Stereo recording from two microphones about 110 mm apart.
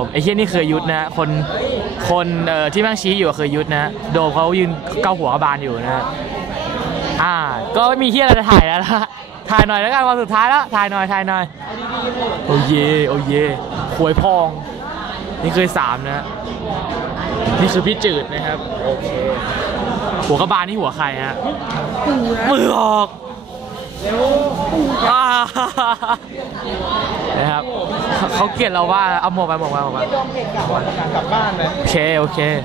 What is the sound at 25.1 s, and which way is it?
Speech, 5° right (ahead or behind).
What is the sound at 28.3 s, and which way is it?
Speech, 15° right (ahead or behind).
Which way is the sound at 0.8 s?
25° right (ahead or behind).